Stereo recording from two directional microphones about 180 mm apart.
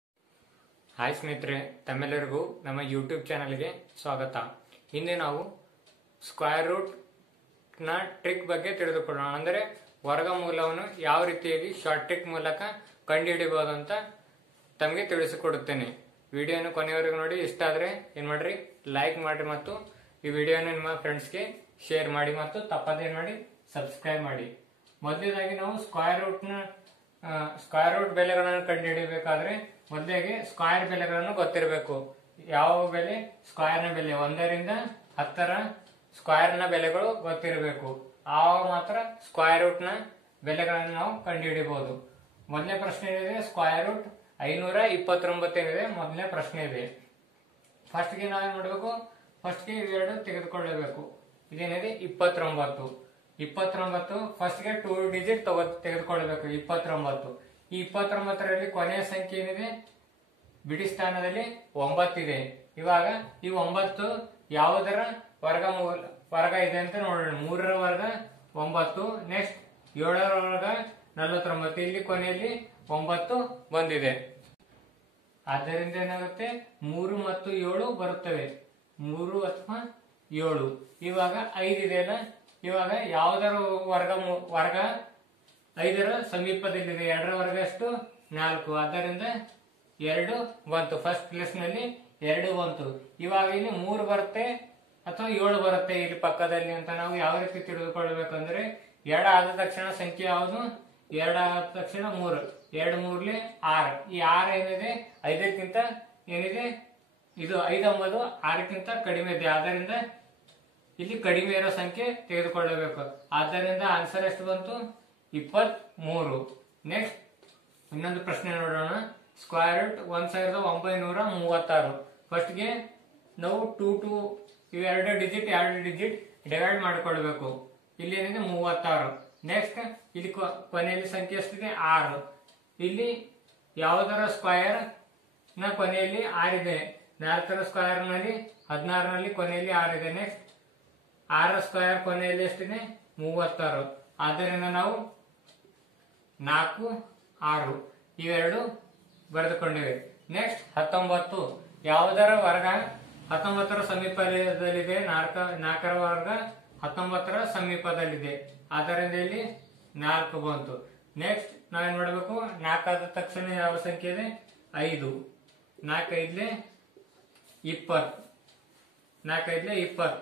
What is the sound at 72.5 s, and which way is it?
Speech, 10° left (ahead or behind).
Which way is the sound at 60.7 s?
Centre (ahead or behind).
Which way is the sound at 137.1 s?
10° left (ahead or behind).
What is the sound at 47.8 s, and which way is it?
A man's voice, centre (ahead or behind).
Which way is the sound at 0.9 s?
Centre (ahead or behind).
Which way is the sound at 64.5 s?
Centre (ahead or behind).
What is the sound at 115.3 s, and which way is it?
Speech, 5° right (ahead or behind).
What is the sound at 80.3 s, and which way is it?
Speech, centre (ahead or behind).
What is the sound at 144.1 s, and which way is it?
Speech, centre (ahead or behind).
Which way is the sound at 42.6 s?
Centre (ahead or behind).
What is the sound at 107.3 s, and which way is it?
Speech, 5° right (ahead or behind).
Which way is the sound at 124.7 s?
Centre (ahead or behind).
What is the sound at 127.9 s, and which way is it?
Speech, centre (ahead or behind).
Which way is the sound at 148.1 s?
Centre (ahead or behind).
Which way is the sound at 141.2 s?
10° left (ahead or behind).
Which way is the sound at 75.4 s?
Centre (ahead or behind).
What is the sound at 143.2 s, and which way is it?
Speech, 10° left (ahead or behind).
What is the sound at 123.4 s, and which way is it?
Speech, centre (ahead or behind).